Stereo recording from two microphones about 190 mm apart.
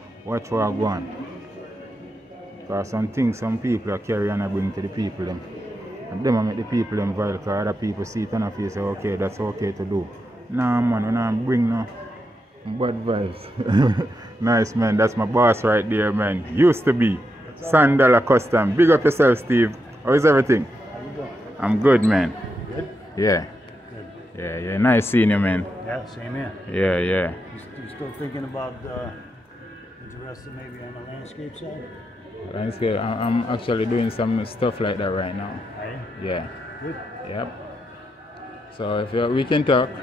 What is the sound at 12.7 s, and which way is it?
A man's voice, 30° right (ahead or behind).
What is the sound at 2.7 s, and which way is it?
A man's voice, 15° right (ahead or behind).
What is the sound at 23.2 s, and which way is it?
A man's voice, 20° left (ahead or behind).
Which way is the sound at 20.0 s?
15° right (ahead or behind).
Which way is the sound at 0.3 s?
15° right (ahead or behind).